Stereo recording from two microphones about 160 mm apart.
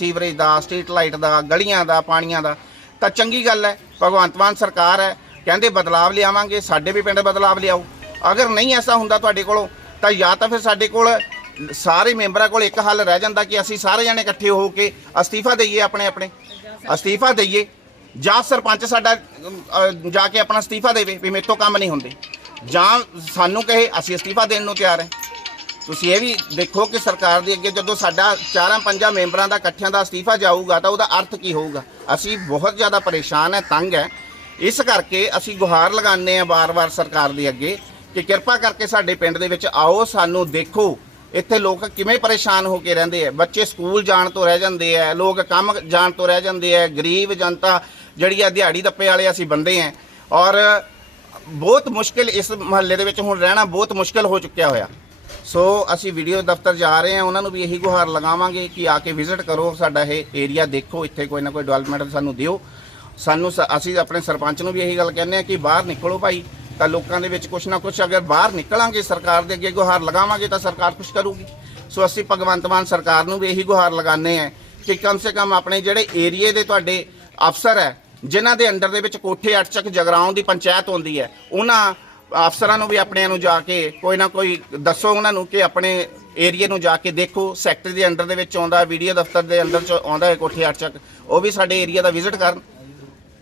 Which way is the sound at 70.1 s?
30° right (ahead or behind).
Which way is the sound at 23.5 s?
25° right (ahead or behind).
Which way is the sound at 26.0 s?
35° right (ahead or behind).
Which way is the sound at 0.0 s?
25° right (ahead or behind).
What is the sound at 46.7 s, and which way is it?
Speech, 30° right (ahead or behind).